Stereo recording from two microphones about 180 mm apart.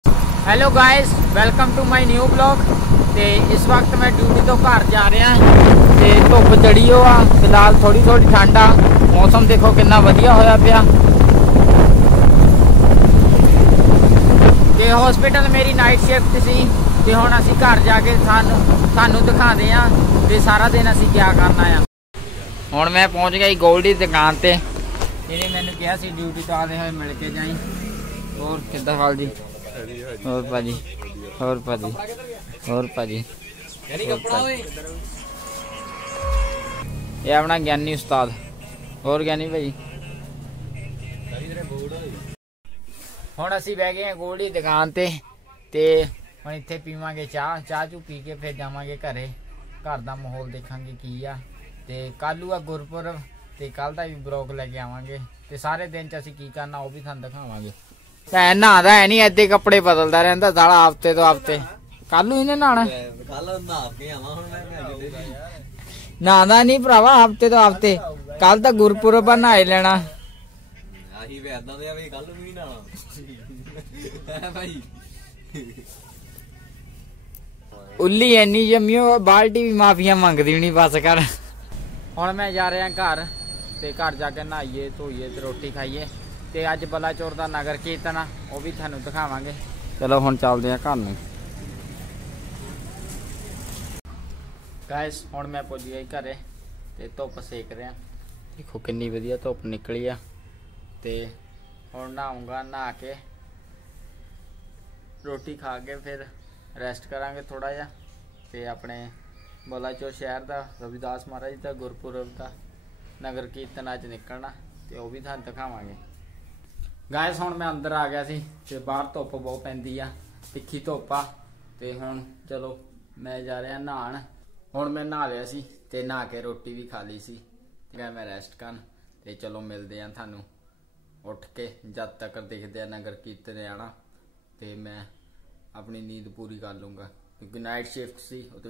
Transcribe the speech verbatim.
Hello guys, welcome to my new blog. तो इस वक्त मैं ड्यूटी तो घर जा रहा तो धुप चढ़ी हो आ, फिलहाल थोड़ी थोड़ी ठंड आ। मौसम देखो कितना वधिया होया पिया। तो हॉस्पिटल मेरी नाइट शिफ्ट सी ते हुण असीं घर जाके सानू सानू दिखाते हैं ते सारा दिन असीं क्या करना है। हुण मैं पहुँच गई गोल्डी दुकान ते। इहने मैनूं कहा सी ड्यूटी तो आते हुए मिल के जाई। और किद्दां हाल जी? और भाजी और भाजी और भाजी ये अपना ज्ञानी उस्ताद। और ज्ञानी भाई हुण असीं बह गए गोल्डी दुकान ते ते हम इत्थे पीवांगे चाह चाह चू पी के फिर जावांगे घरे। घर का माहौल देखांगे की आ। ते कल आ गुरपुरब ते कल का भी ब्लॉग लेके आवांगे ते सारे दिन च असीं की करना वो भी तुहानूं दिखावांगे। भैन नहादा है नहीं, ऐदे कपड़े बदलता रहता साला हफ्ते तो हफ्ते। कल इन्हें नहाना नहादा नहीं भरावा हफ्ते तो हफ्ते। कल तो गुरपुरब पर नहा लेना। उल्ली इन्नी जमी हो बाल्टी भी माफिया मंगदी नहीं बस कर। हुण मैं जा रहा घर ते घर जाके नहाइए धोइए ते रोटी खाइए ते अज बलाचौर का नगर कीर्तन आ वो भी थानू दिखावांगे। चलो हुण चलदे आ घर नूं। गाइस हुण मैं पुज गई घरे ते धुप सेक रहा। देखो कितनी वधिया धुप निकली आ। ते हुण नहाऊंगा, नहा के रोटी खा के फिर रेस्ट करांगे थोड़ा जा ते अपने बलाचौर शहर का रविदास महाराज का गुरपुरब का नगर कीर्तन अज निकलना ते वो भी थानू दिखावांगे। गाइस हुण मैं अंदर आ गया सी ते बाहर धुप बहुत पैंदी आ, तिखी धुप आ। ते हुण चलो मैं जा रहा नहाण। हुण मैं नहा लिया सी ते नहा के रोटी भी खा ली सी ते मैं रेस्ट करन। ते चलो मिलदे आ थानू उठ के, जद तक देखदे आ नगर कीर्तन आना ते मैं अपनी नींद पूरी कर लूँगा क्योंकि नाइट शिफ्ट सी।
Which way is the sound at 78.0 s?
15° left (ahead or behind).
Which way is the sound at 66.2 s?
20° left (ahead or behind).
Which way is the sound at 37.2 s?
5° left (ahead or behind).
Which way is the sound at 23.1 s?
Centre (ahead or behind).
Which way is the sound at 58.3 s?
5° left (ahead or behind).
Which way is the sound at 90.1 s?
15° left (ahead or behind).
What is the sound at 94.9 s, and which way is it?
A man's voice, centre (ahead or behind).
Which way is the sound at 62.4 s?
10° left (ahead or behind).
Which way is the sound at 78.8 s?
40° left (ahead or behind).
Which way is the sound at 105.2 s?
5° right (ahead or behind).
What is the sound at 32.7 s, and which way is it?
Speech, 15° right (ahead or behind).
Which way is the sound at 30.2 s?
10° left (ahead or behind).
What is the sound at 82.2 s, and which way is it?
Speech, 10° right (ahead or behind).